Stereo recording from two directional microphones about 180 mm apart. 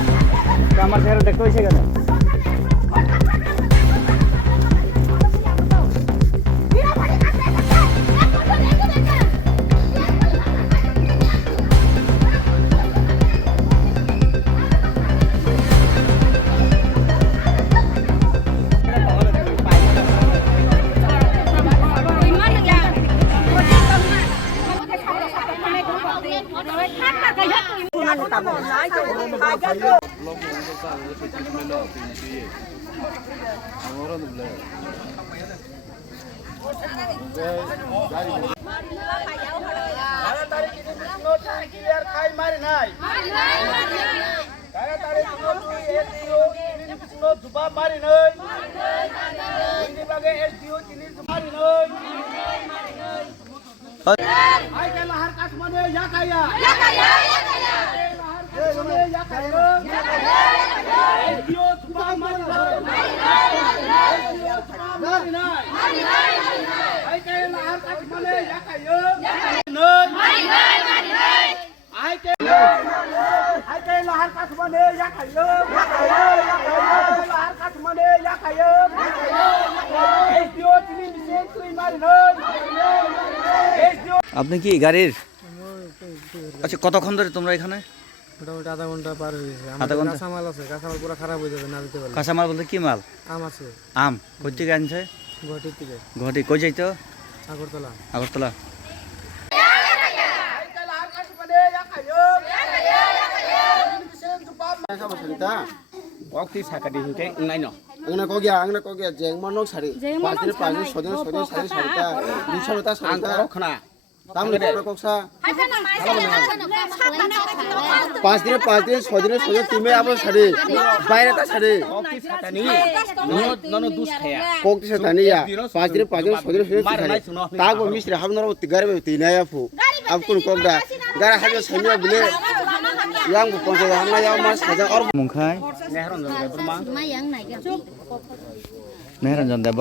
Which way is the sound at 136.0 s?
15° left (ahead or behind).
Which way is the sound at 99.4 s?
15° left (ahead or behind).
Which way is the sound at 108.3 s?
30° right (ahead or behind).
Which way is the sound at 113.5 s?
Centre (ahead or behind).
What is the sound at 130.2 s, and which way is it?
A child's voice, 10° right (ahead or behind).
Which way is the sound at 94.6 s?
Centre (ahead or behind).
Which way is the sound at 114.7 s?
30° right (ahead or behind).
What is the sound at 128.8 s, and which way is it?
Speech, 40° right (ahead or behind).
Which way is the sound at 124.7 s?
45° right (ahead or behind).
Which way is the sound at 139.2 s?
10° left (ahead or behind).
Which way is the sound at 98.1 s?
35° left (ahead or behind).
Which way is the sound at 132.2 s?
25° left (ahead or behind).